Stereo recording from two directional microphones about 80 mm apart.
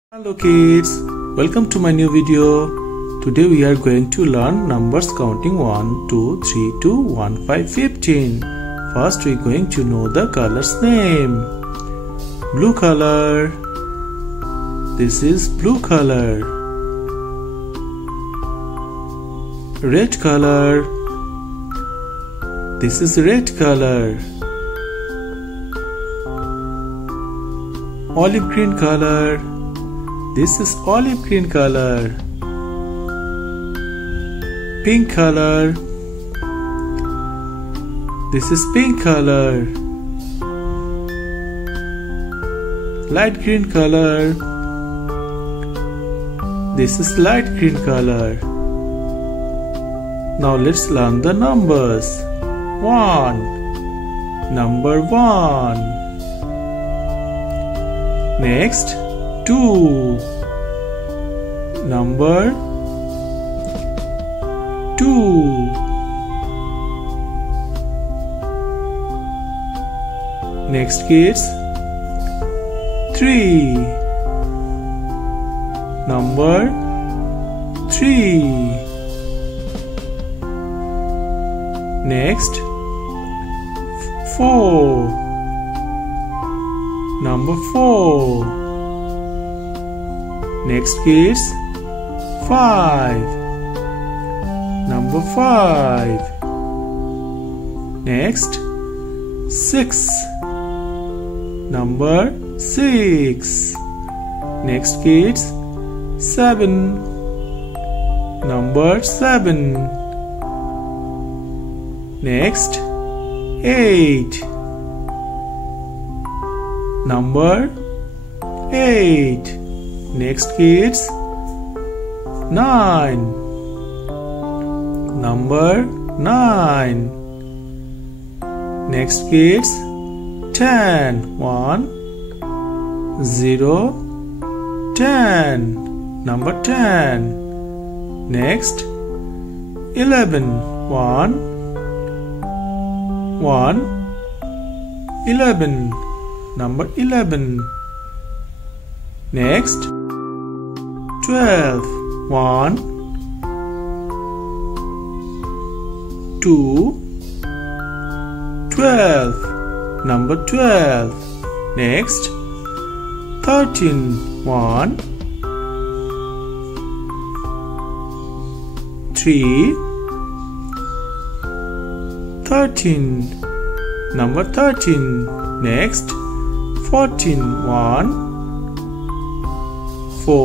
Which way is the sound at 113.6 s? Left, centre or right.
Centre.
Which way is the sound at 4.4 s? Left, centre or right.
Centre.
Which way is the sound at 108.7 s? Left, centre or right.
Centre.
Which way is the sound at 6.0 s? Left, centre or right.
Centre.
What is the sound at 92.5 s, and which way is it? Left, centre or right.
Speech, centre.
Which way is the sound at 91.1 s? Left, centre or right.
Centre.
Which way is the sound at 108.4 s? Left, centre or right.
Centre.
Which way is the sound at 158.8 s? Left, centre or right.
Centre.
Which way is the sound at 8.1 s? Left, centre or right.
Centre.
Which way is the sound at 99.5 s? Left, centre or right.
Centre.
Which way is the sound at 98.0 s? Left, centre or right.
Centre.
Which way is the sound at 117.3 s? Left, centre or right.
Centre.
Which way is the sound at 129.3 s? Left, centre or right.
Centre.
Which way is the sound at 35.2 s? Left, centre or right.
Centre.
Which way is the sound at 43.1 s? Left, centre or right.
Centre.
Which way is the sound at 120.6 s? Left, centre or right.
Centre.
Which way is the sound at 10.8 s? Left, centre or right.
Centre.